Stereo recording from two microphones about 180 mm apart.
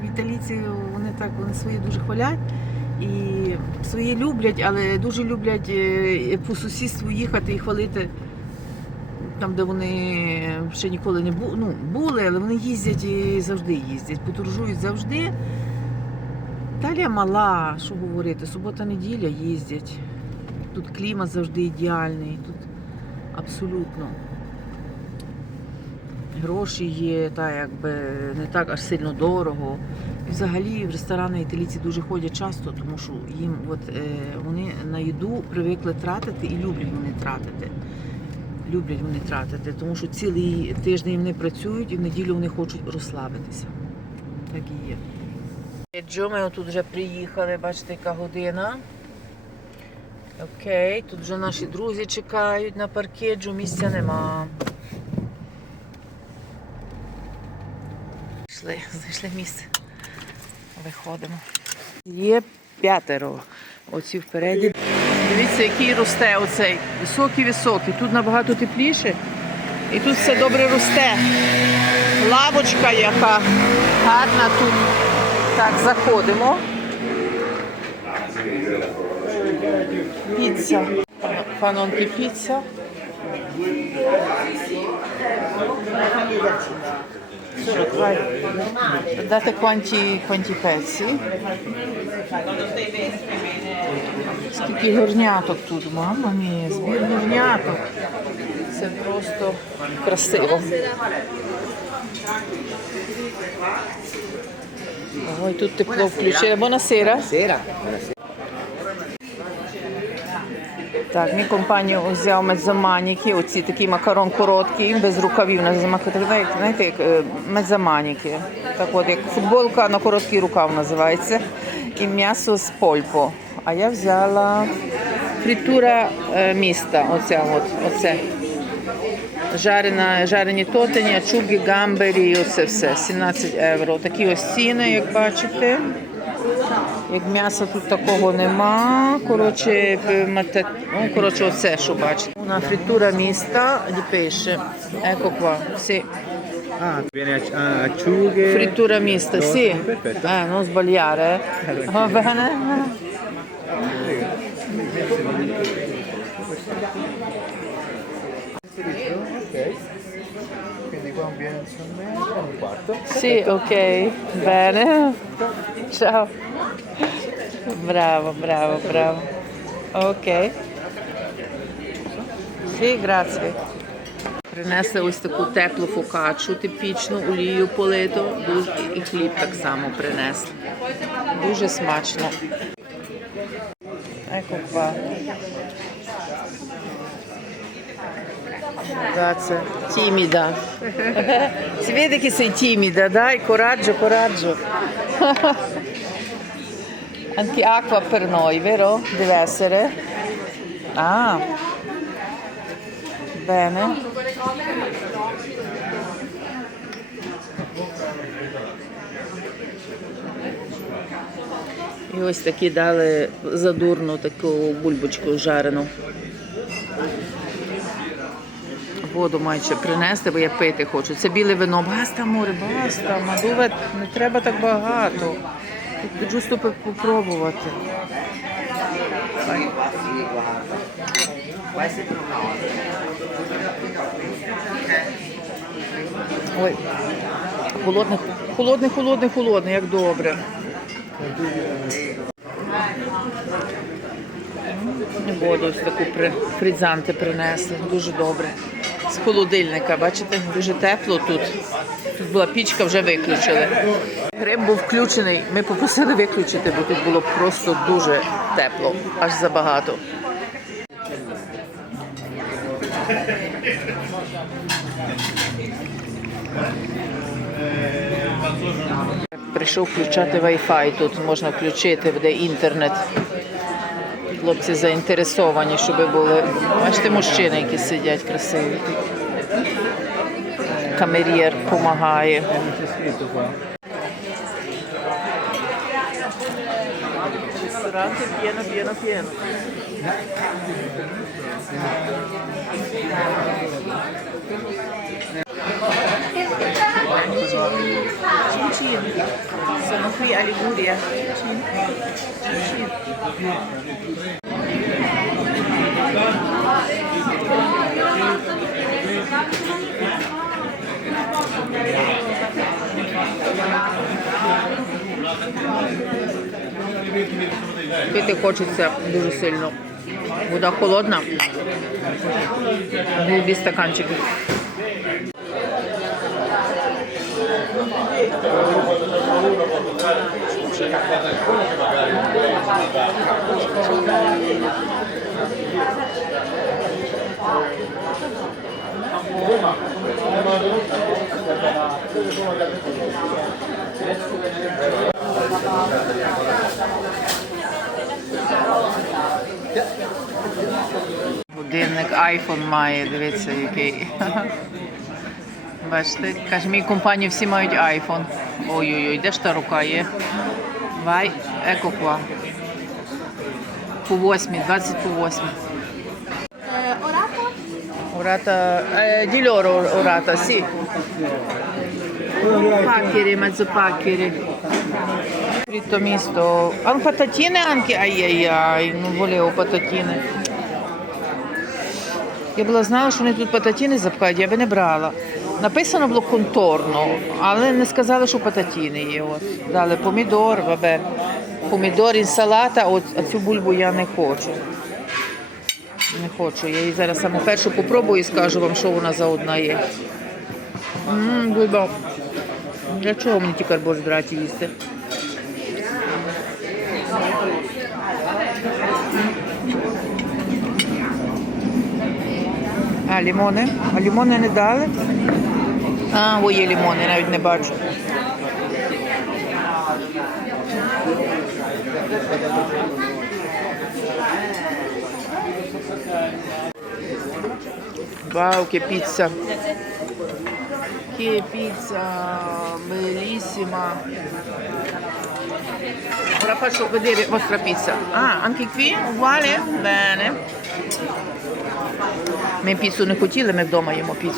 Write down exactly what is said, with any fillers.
Італійці, вони так, вони свої дуже хвалять і свої люблять, але дуже люблять по сусідству їхати і хвалити там, де вони ще ніколи не були, ну, були, але вони їздять і завжди їздять, подорожують завжди. Італія мала, що говорити, субота-неділя їздять. Тут клімат завжди ідеальний, тут абсолютно. Гроші є, та, якби, не так аж сильно дорого. І взагалі в ресторани італійці дуже ходять часто, тому що їм от, е, вони на їду привикли тратити і люблять вони тратити. Люблять вони тратити, тому що цілий тиждень вони працюють і в неділю вони хочуть розслабитися. Так і є. Джо, ми тут вже приїхали, бачите, яка година. Окей, тут вже наші друзі чекають на паркеджу, місця нема. Знайшли, знайшли місце. Виходимо. Є п'ятеро. Оці впереді. Дивіться, який росте оцей. Високий-високий. Тут набагато тепліше. І тут все добре росте. Лавочка яка гарна тут. Так, заходимо. Піца. Фанонки піца. Date quanti, quanti pezzi? Скільки горняток тут, мама мія, збір горняток. Це просто красиво. Ой, тут тепло включили. Buonasera. Buonasera. Так, мій компанію взяв меззаманіки, оці такий макарон короткий, без рукавів, знаєте, як меззаманіки. Так от, як футболка на короткий рукав називається. І м'ясо з польпо. А я взяла фритура міста, оця от, оце. Жарена, жарені тотені, ачуги, гамбері, оце все, сімнадцять євро. Такі ось ціни, як бачите. Як м'яса тут такого нема. Коротше, ну, коротше, оце, що бачите. Una frittura mista di pesce. Ecco qua, sì. Ah, viene acciughe. Frittura mista, sì. Perfetto. Eh, non sbagliare. Eh. Va bene? Ok. Quindi qua un bilanciamento, un quarto. Sì, ok. Bene. Ciao. Bravo, bravo, bravo. Ok. Sì, grazie. Принесли ось таку теплу фокаччу, типічну, олію политу, і хліб так само принесли. Дуже смачно. Ecco qua. Grazie. Timida. Si vede che sei timida, dai, coraggio, coraggio. Anche acqua per noi, vero? Deve essere. Ah. Bene. І ось такі дали задурну таку бульбочку жарену. Воду мають ще принести, бо я пити хочу. Це біле вино. Баста, море, баста, мадуве, не треба так багато. Просто попробувати. Ой, холодний, холодний, холодний, холодний, як добре. Воду ось таку фрізанти принесли. Дуже добре. З холодильника, бачите, дуже тепло тут. Тут була пічка, вже виключили. Гриб був включений, ми попросили виключити, бо тут було просто дуже тепло, аж забагато. Прийшов включати Wi-Fi, тут можна включити, буде інтернет. Хлопці заінтересовані, щоб були, бачите, мужчини, які сидять красиві. Камер'єр допомагає. Ristorante pieno, pieno, pieno. Cin cin. Sono qui a Liguria. Cin. Cin. Пити хочеться дуже сильно. Вода холодна. Голубі стаканчики. Годинник iPhone має, дивіться, який. Бачите, каже, мій компанії всі мають iPhone. Ой-ой-ой, де ж та рука є? Вай, еко qua. По восьмій, двадцять по восьмій. Ората? Ората, di loro orata, sì. Paccheri, mezzo paccheri. Fritto misto. Ah, patatine anche? Ai ai ai, non volevo patatine. Я була знала, що вони тут пататіни запхають, я би не брала. Написано було конторно, але не сказали, що пататіни є. От. Дали помідор, вабе. Помідор, інсалата, от, а цю бульбу я не хочу. Не хочу, я її зараз саму першу попробую і скажу вам, що вона за одна є. Ммм, бульба. Для чого мені тепер борщ брати їсти? А, лимони? А лимони не дали? А, ой, є лимони, я навіть не бачу. Wow, che pizza! Che pizza bellissima! Ora faccio vedere la vostra pizza. Ah, anche qui? Uguale? Bene. Ми піцу не хотіли, ми вдома їмо піцу.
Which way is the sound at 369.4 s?
Centre (ahead or behind).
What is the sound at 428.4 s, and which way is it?
A woman's voice, centre (ahead or behind).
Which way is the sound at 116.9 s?
10° left (ahead or behind).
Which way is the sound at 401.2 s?
10° left (ahead or behind).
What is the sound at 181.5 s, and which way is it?
Speech, centre (ahead or behind).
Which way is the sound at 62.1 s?
10° left (ahead or behind).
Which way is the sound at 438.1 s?
15° left (ahead or behind).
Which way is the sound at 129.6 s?
5° left (ahead or behind).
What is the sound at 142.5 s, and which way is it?
A woman's voice, 20° left (ahead or behind).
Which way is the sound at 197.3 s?
25° left (ahead or behind).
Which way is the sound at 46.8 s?
5° right (ahead or behind).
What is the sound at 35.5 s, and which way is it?
Speech, centre (ahead or behind).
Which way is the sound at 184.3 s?
15° left (ahead or behind).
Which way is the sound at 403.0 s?
5° left (ahead or behind).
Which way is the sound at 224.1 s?
5° left (ahead or behind).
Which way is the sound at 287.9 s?
5° right (ahead or behind).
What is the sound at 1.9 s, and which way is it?
Speech, 10° left (ahead or behind).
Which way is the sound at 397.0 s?
10° left (ahead or behind).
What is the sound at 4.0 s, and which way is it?
Speech, 15° left (ahead or behind).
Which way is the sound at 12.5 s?
5° left (ahead or behind).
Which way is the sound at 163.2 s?
5° left (ahead or behind).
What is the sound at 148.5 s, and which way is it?
Speech, 5° left (ahead or behind).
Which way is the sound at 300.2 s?
15° left (ahead or behind).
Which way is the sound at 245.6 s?
10° right (ahead or behind).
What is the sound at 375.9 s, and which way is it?
Speech, 10° left (ahead or behind).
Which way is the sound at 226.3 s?
15° left (ahead or behind).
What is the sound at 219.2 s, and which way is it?
Speech, 10° left (ahead or behind).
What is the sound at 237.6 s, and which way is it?
Chatter, 10° left (ahead or behind).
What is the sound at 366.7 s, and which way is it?
Chatter, 30° right (ahead or behind).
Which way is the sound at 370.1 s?
10° left (ahead or behind).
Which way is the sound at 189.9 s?
20° left (ahead or behind).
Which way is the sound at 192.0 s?
45° left (ahead or behind).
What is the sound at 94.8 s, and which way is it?
Speech, 20° left (ahead or behind).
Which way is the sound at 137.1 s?
15° left (ahead or behind).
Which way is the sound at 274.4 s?
Centre (ahead or behind).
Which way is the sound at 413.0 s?
10° left (ahead or behind).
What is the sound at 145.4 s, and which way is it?
Speech, 10° left (ahead or behind).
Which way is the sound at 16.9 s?
5° left (ahead or behind).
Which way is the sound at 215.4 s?
5° right (ahead or behind).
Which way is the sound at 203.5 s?
15° left (ahead or behind).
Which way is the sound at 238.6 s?
5° left (ahead or behind).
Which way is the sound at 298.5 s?
15° left (ahead or behind).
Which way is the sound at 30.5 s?
Centre (ahead or behind).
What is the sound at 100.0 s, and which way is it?
Speech, 25° left (ahead or behind).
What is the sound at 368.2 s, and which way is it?
Speech, 5° left (ahead or behind).